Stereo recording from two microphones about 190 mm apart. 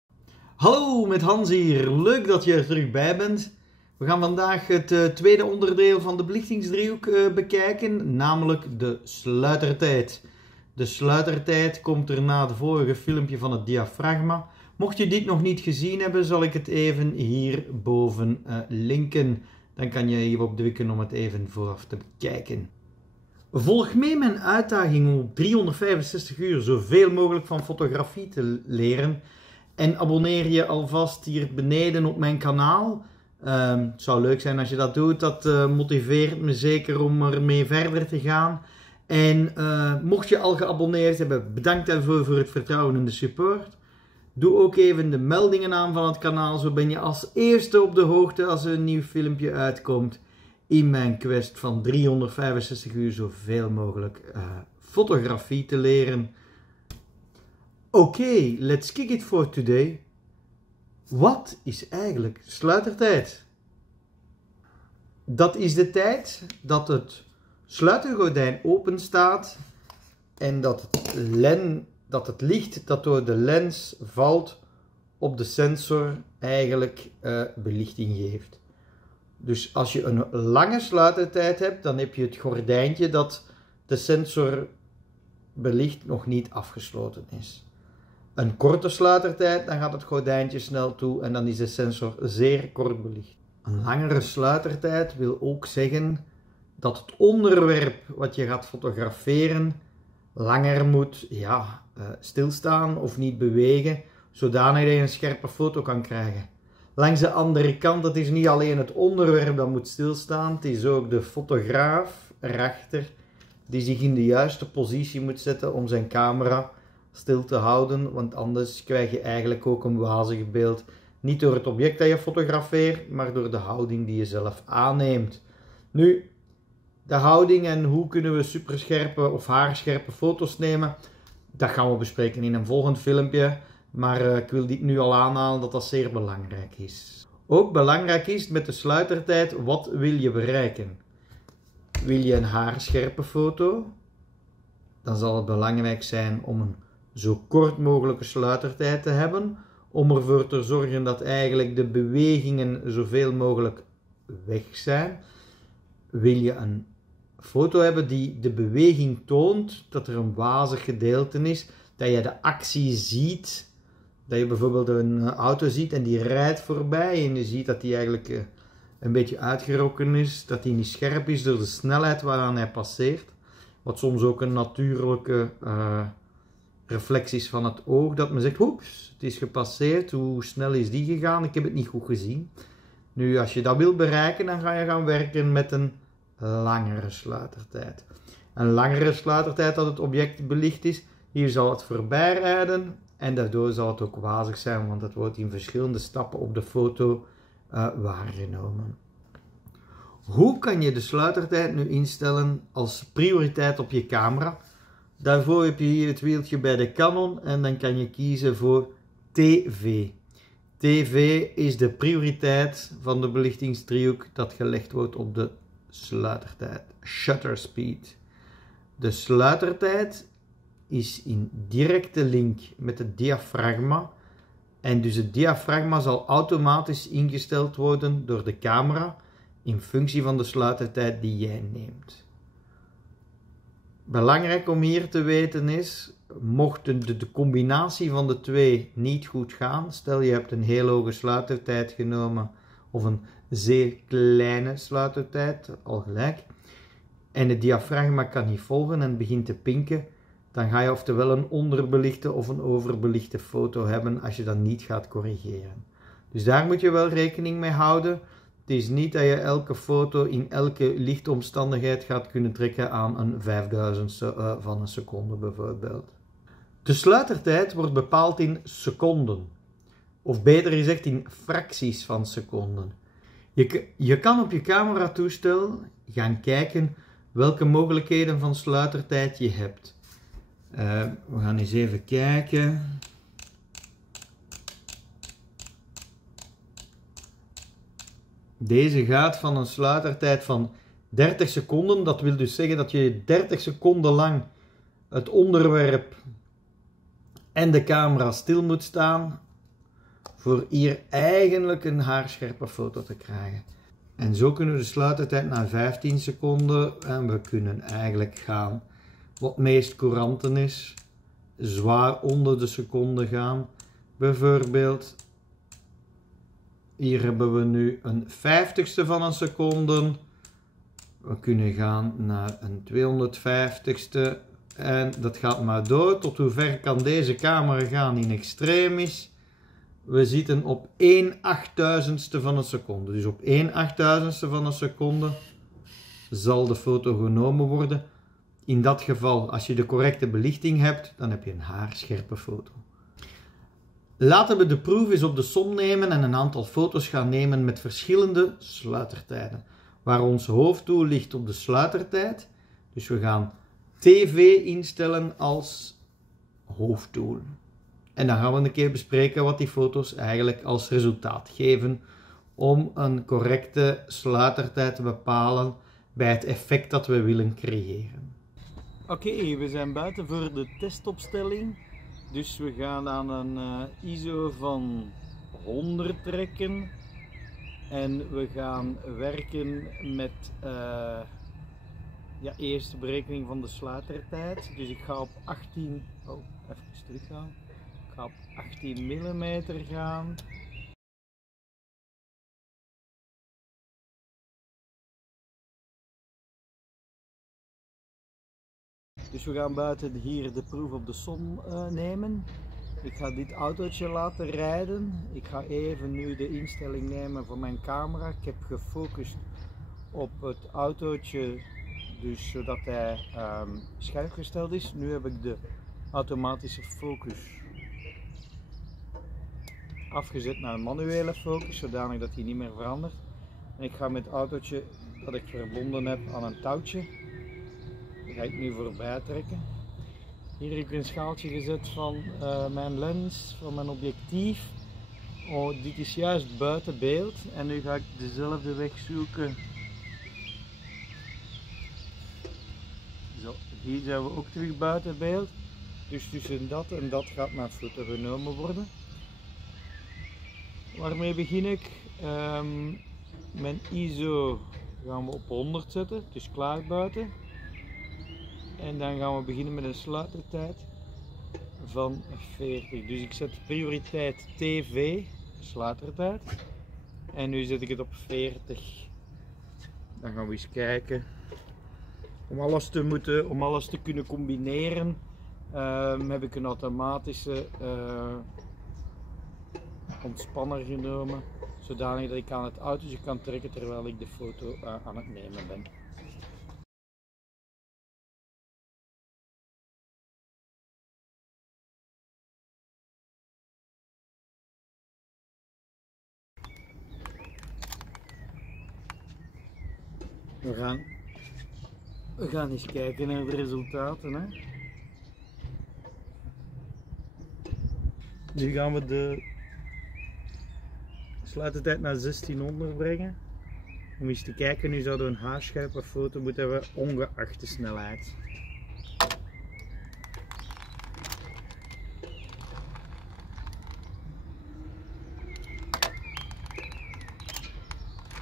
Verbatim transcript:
Hallo, met Hans hier. Leuk dat je er terug bij bent. We gaan vandaag het uh, tweede onderdeel van de belichtingsdriehoek uh, bekijken, namelijk de sluitertijd. De sluitertijd komt er na het vorige filmpje van het diafragma. Mocht je dit nog niet gezien hebben, zal ik het even hierboven uh, linken. Dan kan je hierop drukken om het even vooraf te bekijken. Volg mee mijn uitdaging om op driehonderdvijfenzestig uur zoveel mogelijk van fotografie te leren. En abonneer je alvast hier beneden op mijn kanaal. Uh, het zou leuk zijn als je dat doet. Dat uh, motiveert me zeker om ermee verder te gaan. En uh, mocht je al geabonneerd hebben, bedankt daarvoor voor het vertrouwen en de support. Doe ook even de meldingen aan van het kanaal. Zo ben je als eerste op de hoogte als er een nieuw filmpje uitkomt. In mijn quest van driehonderdvijfenzestig uur zoveel mogelijk uh, fotografie te leren. Oké, okay, let's kick it for today. Wat is eigenlijk sluitertijd? Dat is de tijd dat het sluitergordijn open staat en dat het, len, dat het licht dat door de lens valt op de sensor eigenlijk uh, belichting geeft. Dus als je een lange sluitertijd hebt, dan heb je het gordijntje dat de sensor belicht nog niet afgesloten is. Een korte sluitertijd, dan gaat het gordijntje snel toe en dan is de sensor zeer kort belicht. Een langere sluitertijd wil ook zeggen dat het onderwerp wat je gaat fotograferen langer moet ja, uh, stilstaan of niet bewegen, zodanig dat je een scherpe foto kan krijgen. Langs de andere kant, het is niet alleen het onderwerp dat moet stilstaan, het is ook de fotograaf erachter die zich in de juiste positie moet zetten om zijn camera stil te houden, want anders krijg je eigenlijk ook een wazig beeld. Niet door het object dat je fotografeert, maar door de houding die je zelf aanneemt. Nu, de houding en hoe kunnen we superscherpe of haarscherpe foto's nemen, dat gaan we bespreken in een volgend filmpje. Maar uh, ik wil dit nu al aanhalen dat dat zeer belangrijk is. Ook belangrijk is met de sluitertijd, wat wil je bereiken? Wil je een haarscherpe foto? Dan zal het belangrijk zijn om een zo kort mogelijke sluitertijd te hebben. Om ervoor te zorgen dat eigenlijk de bewegingen zoveel mogelijk weg zijn. Wil je een foto hebben die de beweging toont, dat er een wazig gedeelte is, dat je de actie ziet. Dat je bijvoorbeeld een auto ziet en die rijdt voorbij en je ziet dat die eigenlijk een beetje uitgerokken is, dat die niet scherp is door de snelheid waaraan hij passeert. Wat soms ook een natuurlijke uh, reflex is van het oog, dat men zegt, oeps, het is gepasseerd, hoe snel is die gegaan, ik heb het niet goed gezien. Nu, als je dat wil bereiken, dan ga je gaan werken met een langere sluitertijd. Een langere sluitertijd dat het object belicht is, hier zal het voorbij rijden. En daardoor zal het ook wazig zijn, want het wordt in verschillende stappen op de foto uh, waargenomen. Hoe kan je de sluitertijd nu instellen als prioriteit op je camera? Daarvoor heb je hier het wieltje bij de Canon en dan kan je kiezen voor T V. T V is de prioriteit van de belichtingsdriehoek dat gelegd wordt op de sluitertijd. Shutter speed. De sluitertijd is in directe link met het diafragma en dus het diafragma zal automatisch ingesteld worden door de camera in functie van de sluitertijd die jij neemt. Belangrijk om hier te weten is, mocht de, de combinatie van de twee niet goed gaan, stel je hebt een heel hoge sluitertijd genomen of een zeer kleine sluitertijd, al gelijk, en het diafragma kan niet volgen en begint te pinken, dan ga je oftewel een onderbelichte of een overbelichte foto hebben als je dat niet gaat corrigeren. Dus daar moet je wel rekening mee houden. Het is niet dat je elke foto in elke lichtomstandigheid gaat kunnen trekken aan een vijfduizendste uh, van een seconde bijvoorbeeld. De sluitertijd wordt bepaald in seconden. Of beter gezegd in fracties van seconden. Je, je kan op je cameratoestel gaan kijken welke mogelijkheden van sluitertijd je hebt. Uh, we gaan eens even kijken. Deze gaat van een sluitertijd van dertig seconden. Dat wil dus zeggen dat je dertig seconden lang het onderwerp en de camera stil moet staan voor hier eigenlijk een haarscherpe foto te krijgen. En zo kunnen we de sluitertijd naar vijftien seconden en we kunnen eigenlijk gaan wat het meest couranten is, zwaar onder de seconde gaan. Bijvoorbeeld, hier hebben we nu een vijftigste van een seconde. We kunnen gaan naar een tweehonderdvijftigste en dat gaat maar door. Tot hoe ver kan deze camera gaan in extremis? We zitten op één achtduizendste van een seconde. Dus op één achtduizendste van een seconde zal de foto genomen worden. In dat geval, als je de correcte belichting hebt, dan heb je een haarscherpe foto. Laten we de proef eens op de som nemen en een aantal foto's gaan nemen met verschillende sluitertijden. Waar ons hoofddoel ligt op de sluitertijd. Dus we gaan tv instellen als hoofddoel. En dan gaan we een keer bespreken wat die foto's eigenlijk als resultaat geven om een correcte sluitertijd te bepalen bij het effect dat we willen creëren. Oké, okay, we zijn buiten voor de testopstelling. Dus we gaan aan een uh, I S O van honderd trekken. En we gaan werken met uh, ja, eerst de berekening van de sluitertijd. Dus ik ga op achttien... Oh, even terug gaan. Ik ga op achttien millimeter gaan. Dus we gaan buiten hier de proef op de som uh, nemen. Ik ga dit autootje laten rijden. Ik ga even nu de instelling nemen van mijn camera. Ik heb gefocust op het autootje, dus zodat hij um, schuif gesteld is. Nu heb ik de automatische focus afgezet naar een manuele focus, zodanig dat hij niet meer verandert. En ik ga met het autootje dat ik verbonden heb aan een touwtje, dat ga ik nu voorbij trekken. Hier heb ik een schaaltje gezet van uh, mijn lens, van mijn objectief. Oh, dit is juist buiten beeld en nu ga ik dezelfde weg zoeken. Zo, hier zijn we ook terug buiten beeld. Dus tussen dat en dat gaat mijn foto genomen worden. Waarmee begin ik? Um, mijn I S O gaan we op honderd zetten, het is klaar buiten. En dan gaan we beginnen met een sluitertijd van veertig. Dus ik zet prioriteit T V, sluitertijd. En nu zet ik het op veertig. Dan gaan we eens kijken. Om alles te, moeten, om alles te kunnen combineren, um, heb ik een automatische uh, ontspanner genomen. Zodanig dat ik aan het autootje kan trekken terwijl ik de foto uh, aan het nemen ben. We gaan, we gaan eens kijken naar de resultaten. Hè. Nu gaan we de sluitertijd naar zestienhonderd brengen. Om eens te kijken, nu zouden we een haarscherpe foto moeten hebben, ongeacht de snelheid.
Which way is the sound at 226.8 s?
Centre (ahead or behind).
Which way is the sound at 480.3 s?
10° left (ahead or behind).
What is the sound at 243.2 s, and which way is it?
Speech, centre (ahead or behind).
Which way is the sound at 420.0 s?
10° left (ahead or behind).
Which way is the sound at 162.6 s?
Centre (ahead or behind).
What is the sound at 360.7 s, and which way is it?
Speech, 5° right (ahead or behind).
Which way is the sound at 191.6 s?
20° right (ahead or behind).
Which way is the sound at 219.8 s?
Centre (ahead or behind).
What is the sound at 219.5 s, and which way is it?
Speech, 25° right (ahead or behind).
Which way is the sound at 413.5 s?
10° left (ahead or behind).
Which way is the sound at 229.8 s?
Centre (ahead or behind).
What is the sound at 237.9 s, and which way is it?
Speech, centre (ahead or behind).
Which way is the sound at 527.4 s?
5° left (ahead or behind).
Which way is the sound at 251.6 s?
25° right (ahead or behind).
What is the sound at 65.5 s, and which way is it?
Speech, 20° right (ahead or behind).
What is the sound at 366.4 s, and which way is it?
Speech, 5° right (ahead or behind).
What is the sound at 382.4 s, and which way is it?
Speech, 5° left (ahead or behind).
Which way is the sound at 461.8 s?
Centre (ahead or behind).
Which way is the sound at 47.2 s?
15° right (ahead or behind).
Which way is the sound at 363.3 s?
5° right (ahead or behind).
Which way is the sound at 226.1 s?
20° right (ahead or behind).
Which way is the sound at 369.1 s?
10° left (ahead or behind).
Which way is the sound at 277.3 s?
20° right (ahead or behind).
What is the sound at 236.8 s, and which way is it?
Speech, centre (ahead or behind).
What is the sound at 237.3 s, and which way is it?
Speech, 15° right (ahead or behind).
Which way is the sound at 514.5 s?
15° left (ahead or behind).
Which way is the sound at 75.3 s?
Centre (ahead or behind).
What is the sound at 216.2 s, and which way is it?
Speech, centre (ahead or behind).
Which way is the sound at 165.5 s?
20° right (ahead or behind).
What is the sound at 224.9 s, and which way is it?
Speech, centre (ahead or behind).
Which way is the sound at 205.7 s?
Centre (ahead or behind).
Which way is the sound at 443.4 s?
5° left (ahead or behind).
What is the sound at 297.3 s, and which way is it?
Speech, centre (ahead or behind).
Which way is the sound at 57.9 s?
20° right (ahead or behind).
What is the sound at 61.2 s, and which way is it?
Speech, 20° right (ahead or behind).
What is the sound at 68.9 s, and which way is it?
Speech, 20° right (ahead or behind).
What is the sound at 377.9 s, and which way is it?
Speech, 5° left (ahead or behind).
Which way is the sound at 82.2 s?
20° right (ahead or behind).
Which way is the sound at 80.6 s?
Centre (ahead or behind).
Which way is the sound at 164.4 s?
20° right (ahead or behind).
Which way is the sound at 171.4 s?
20° right (ahead or behind).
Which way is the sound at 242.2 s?
20° right (ahead or behind).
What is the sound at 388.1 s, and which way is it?
Speech, 5° left (ahead or behind).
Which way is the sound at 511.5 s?
10° left (ahead or behind).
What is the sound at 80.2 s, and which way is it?
Speech, 20° right (ahead or behind).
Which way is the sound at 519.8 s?
15° right (ahead or behind).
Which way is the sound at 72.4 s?
20° right (ahead or behind).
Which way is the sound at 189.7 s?
20° right (ahead or behind).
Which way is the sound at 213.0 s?
20° right (ahead or behind).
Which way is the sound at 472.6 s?
5° left (ahead or behind).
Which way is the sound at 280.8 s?
25° right (ahead or behind).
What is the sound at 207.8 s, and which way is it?
Speech, centre (ahead or behind).